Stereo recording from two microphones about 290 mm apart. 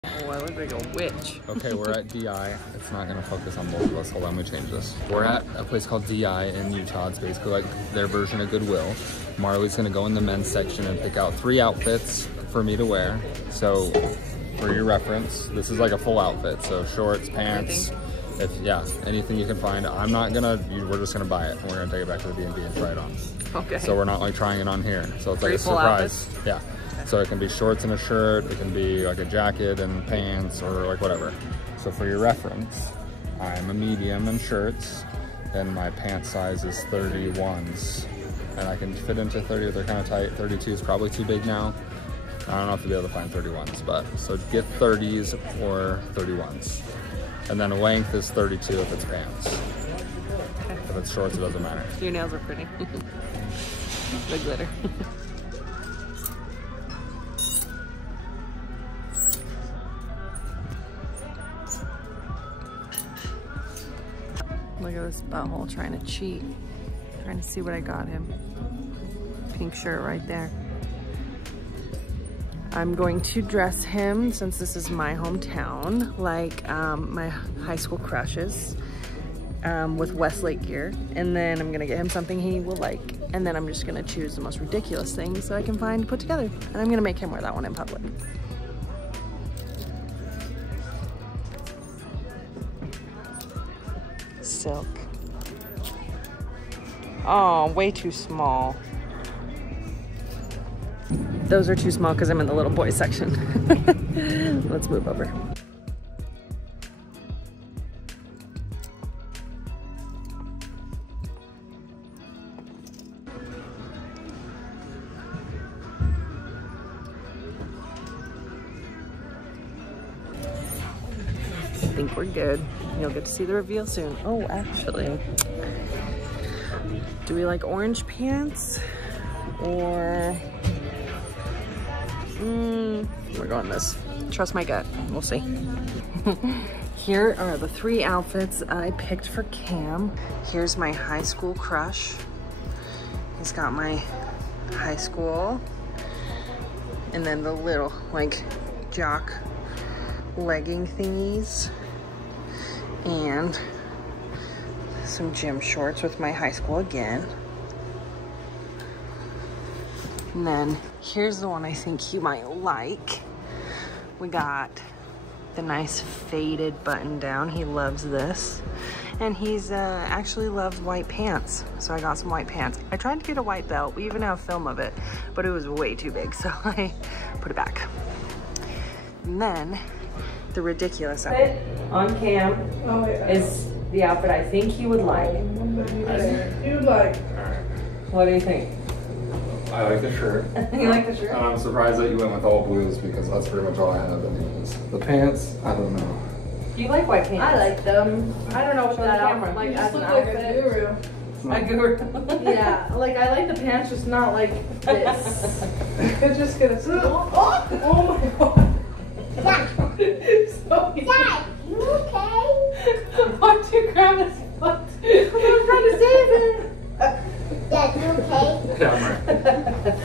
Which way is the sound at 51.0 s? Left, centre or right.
Centre.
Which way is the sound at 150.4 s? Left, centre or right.
Centre.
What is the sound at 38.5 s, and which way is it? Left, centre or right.
Speech, centre.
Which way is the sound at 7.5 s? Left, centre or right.
Centre.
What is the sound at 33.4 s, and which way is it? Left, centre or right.
Speech, centre.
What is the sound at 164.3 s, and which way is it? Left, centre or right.
A woman's voice, centre.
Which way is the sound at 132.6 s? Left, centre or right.
Centre.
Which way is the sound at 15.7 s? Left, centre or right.
Centre.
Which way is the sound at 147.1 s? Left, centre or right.
Centre.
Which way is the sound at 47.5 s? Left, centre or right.
Centre.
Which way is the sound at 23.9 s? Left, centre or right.
Centre.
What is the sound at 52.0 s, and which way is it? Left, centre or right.
Speech, centre.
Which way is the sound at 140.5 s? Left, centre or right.
Centre.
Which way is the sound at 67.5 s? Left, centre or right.
Centre.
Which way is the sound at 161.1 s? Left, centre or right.
Centre.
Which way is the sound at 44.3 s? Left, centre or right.
Centre.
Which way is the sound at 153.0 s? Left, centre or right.
Centre.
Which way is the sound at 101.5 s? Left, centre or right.
Centre.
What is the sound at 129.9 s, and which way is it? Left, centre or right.
Music, centre.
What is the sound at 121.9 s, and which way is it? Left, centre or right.
A woman's voice, centre.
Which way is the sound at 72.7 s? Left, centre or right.
Centre.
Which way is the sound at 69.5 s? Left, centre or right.
Centre.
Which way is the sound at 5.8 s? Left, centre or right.
Centre.